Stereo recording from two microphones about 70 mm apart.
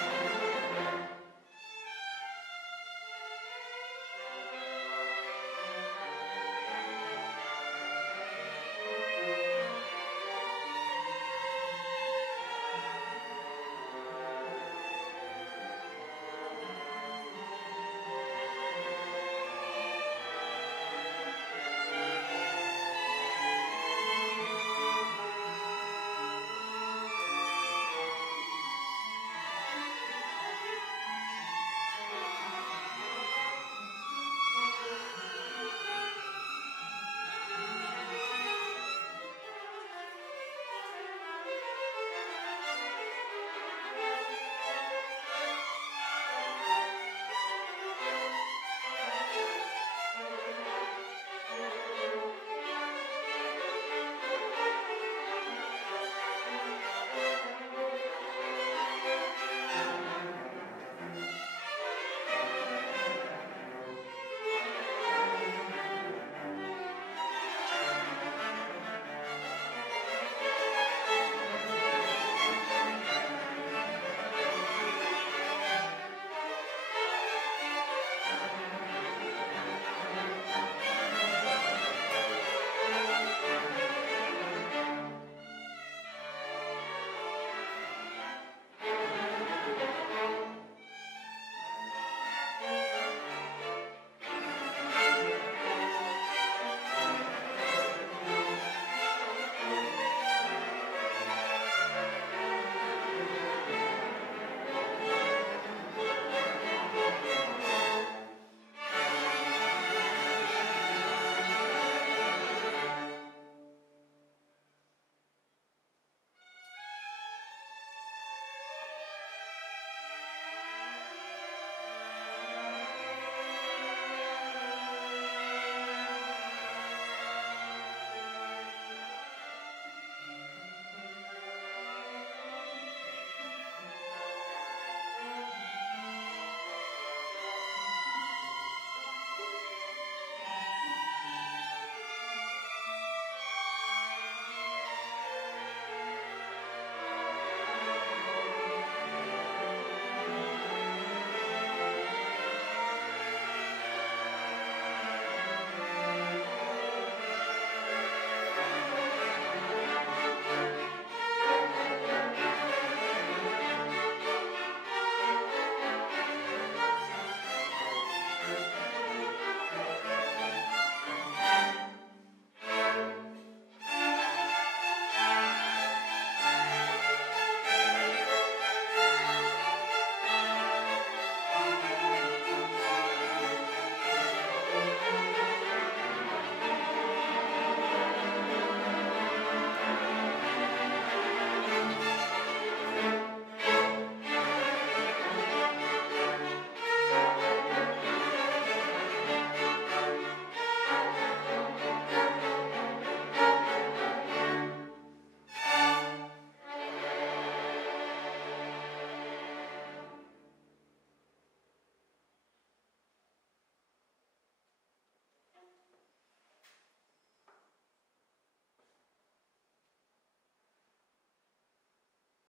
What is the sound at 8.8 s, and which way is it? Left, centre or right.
Music, centre.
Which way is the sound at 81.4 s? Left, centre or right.
Centre.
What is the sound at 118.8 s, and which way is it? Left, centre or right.
Siren, centre.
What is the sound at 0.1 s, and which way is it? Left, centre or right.
Music, centre.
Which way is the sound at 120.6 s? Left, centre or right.
Centre.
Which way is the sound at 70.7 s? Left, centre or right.
Centre.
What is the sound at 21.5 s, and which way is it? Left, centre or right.
Music, centre.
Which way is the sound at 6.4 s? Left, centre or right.
Centre.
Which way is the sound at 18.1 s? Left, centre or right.
Centre.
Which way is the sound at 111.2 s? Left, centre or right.
Centre.